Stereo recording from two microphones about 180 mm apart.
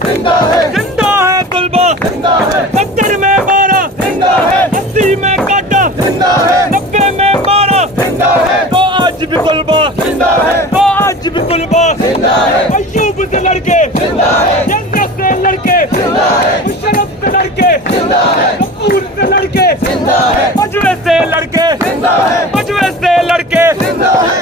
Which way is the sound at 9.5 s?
25° right (ahead or behind).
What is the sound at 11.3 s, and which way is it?
Music, 35° left (ahead or behind).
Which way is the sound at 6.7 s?
40° right (ahead or behind).